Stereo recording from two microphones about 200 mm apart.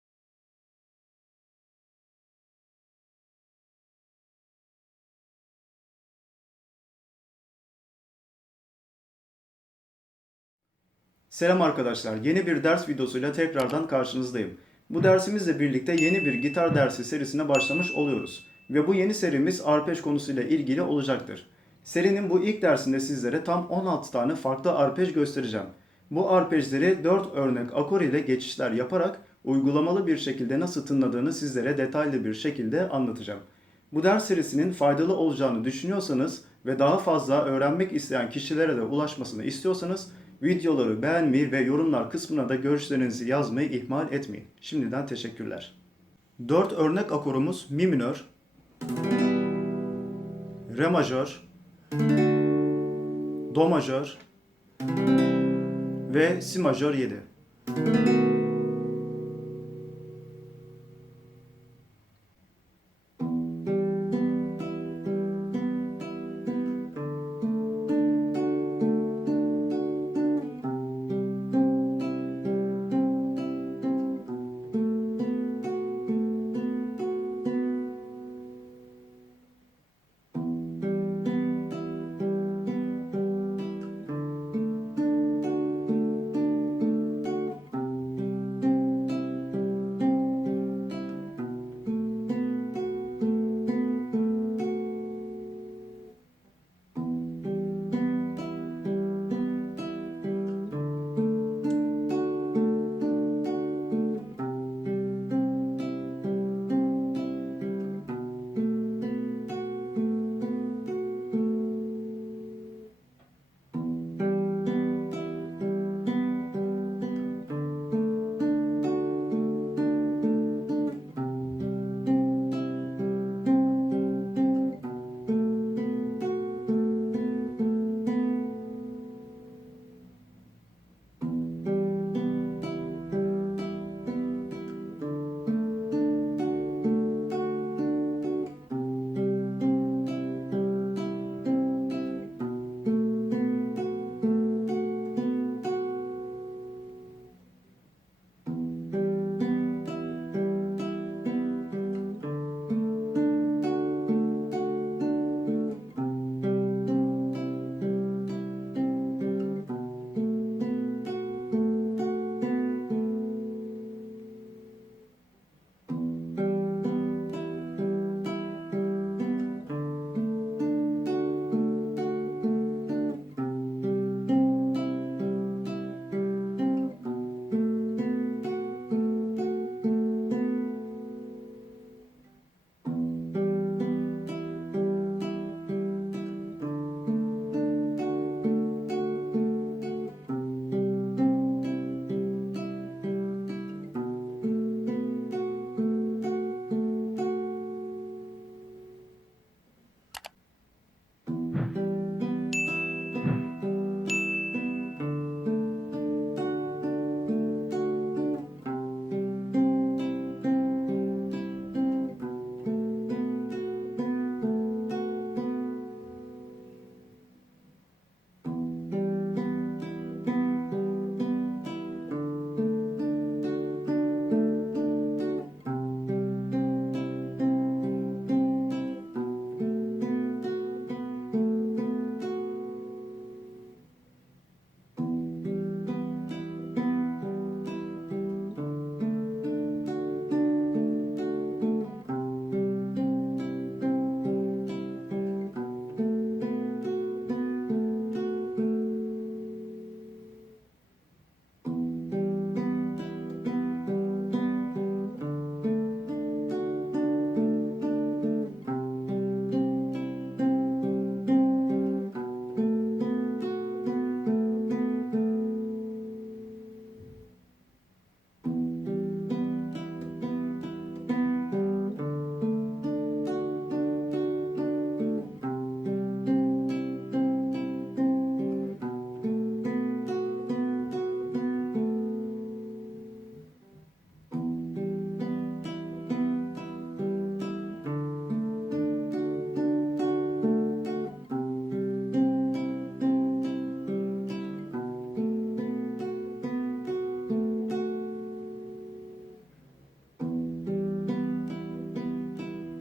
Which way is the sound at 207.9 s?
20° right (ahead or behind).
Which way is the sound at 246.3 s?
15° right (ahead or behind).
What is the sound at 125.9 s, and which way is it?
Music, 15° right (ahead or behind).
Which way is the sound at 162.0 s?
15° right (ahead or behind).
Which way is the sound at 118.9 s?
15° right (ahead or behind).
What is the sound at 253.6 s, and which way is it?
Guitar, 15° right (ahead or behind).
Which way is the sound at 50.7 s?
Centre (ahead or behind).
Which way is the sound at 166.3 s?
20° right (ahead or behind).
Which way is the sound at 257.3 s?
15° right (ahead or behind).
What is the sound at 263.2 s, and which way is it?
Music, 15° right (ahead or behind).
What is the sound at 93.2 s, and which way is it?
Music, 15° right (ahead or behind).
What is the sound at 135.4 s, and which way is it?
Music, 15° right (ahead or behind).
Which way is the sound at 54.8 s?
15° right (ahead or behind).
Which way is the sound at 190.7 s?
20° right (ahead or behind).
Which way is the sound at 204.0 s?
Centre (ahead or behind).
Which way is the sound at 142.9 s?
15° right (ahead or behind).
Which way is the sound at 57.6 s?
10° right (ahead or behind).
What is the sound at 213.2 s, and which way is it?
Music, 15° right (ahead or behind).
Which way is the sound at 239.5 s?
15° right (ahead or behind).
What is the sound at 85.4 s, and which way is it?
Music, 15° right (ahead or behind).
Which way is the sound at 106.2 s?
20° right (ahead or behind).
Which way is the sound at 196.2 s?
10° right (ahead or behind).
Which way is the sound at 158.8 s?
15° right (ahead or behind).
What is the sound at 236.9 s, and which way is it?
Music, 15° right (ahead or behind).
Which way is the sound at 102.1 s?
15° right (ahead or behind).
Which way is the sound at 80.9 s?
20° right (ahead or behind).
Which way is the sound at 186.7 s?
15° right (ahead or behind).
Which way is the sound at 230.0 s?
15° right (ahead or behind).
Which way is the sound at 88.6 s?
15° right (ahead or behind).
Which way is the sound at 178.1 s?
15° right (ahead or behind).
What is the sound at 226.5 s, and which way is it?
Music, 10° right (ahead or behind).